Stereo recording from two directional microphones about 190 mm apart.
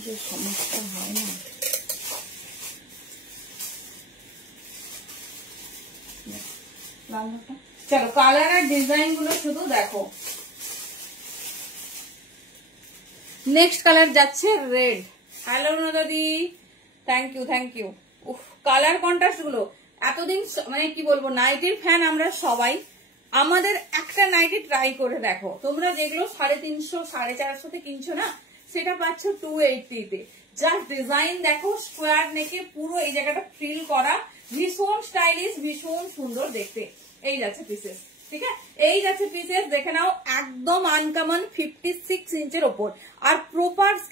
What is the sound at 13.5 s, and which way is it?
A woman's voice, 15° right (ahead or behind).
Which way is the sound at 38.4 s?
15° right (ahead or behind).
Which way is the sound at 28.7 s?
15° right (ahead or behind).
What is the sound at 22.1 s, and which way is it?
A woman's voice, 15° right (ahead or behind).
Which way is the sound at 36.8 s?
15° right (ahead or behind).